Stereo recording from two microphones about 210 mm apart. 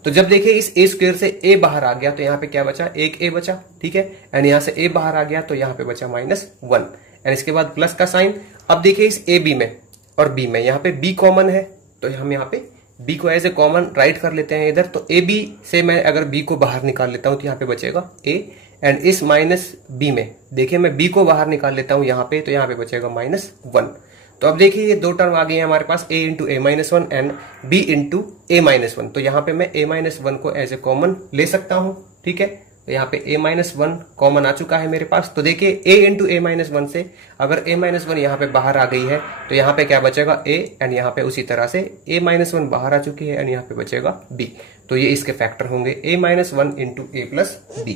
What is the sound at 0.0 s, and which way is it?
Speech, 50° right (ahead or behind).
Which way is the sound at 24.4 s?
55° right (ahead or behind).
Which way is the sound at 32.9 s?
50° right (ahead or behind).